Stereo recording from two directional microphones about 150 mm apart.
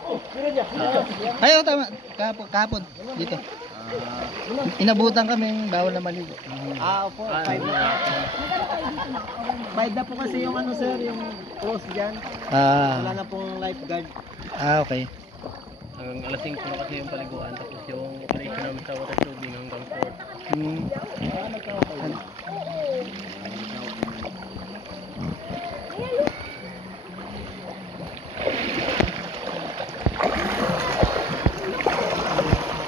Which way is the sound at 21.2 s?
40° right (ahead or behind).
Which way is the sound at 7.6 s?
25° right (ahead or behind).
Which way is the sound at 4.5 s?
25° right (ahead or behind).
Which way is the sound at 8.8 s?
45° right (ahead or behind).